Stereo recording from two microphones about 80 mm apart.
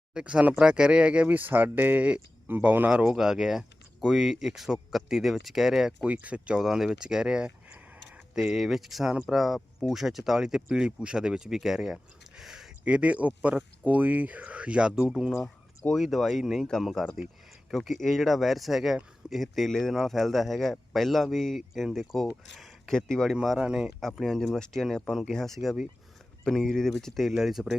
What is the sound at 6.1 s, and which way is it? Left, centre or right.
Speech, centre.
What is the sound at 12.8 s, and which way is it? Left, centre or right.
Speech, centre.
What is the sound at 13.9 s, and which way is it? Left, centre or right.
Speech, centre.